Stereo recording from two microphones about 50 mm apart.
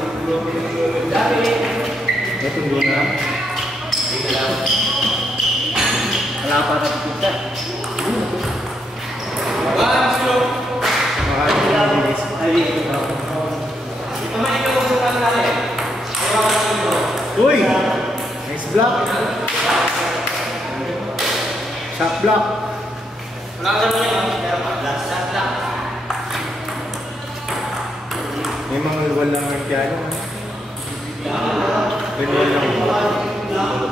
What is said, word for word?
Saya tunggu enam. Kenapa tapi kita? Bang, suruh. Uy, nice block. Shot block. Memang walang piano. Walang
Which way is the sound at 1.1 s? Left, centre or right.
Centre.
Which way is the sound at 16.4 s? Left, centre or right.
Centre.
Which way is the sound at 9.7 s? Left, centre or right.
Centre.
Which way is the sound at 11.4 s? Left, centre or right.
Centre.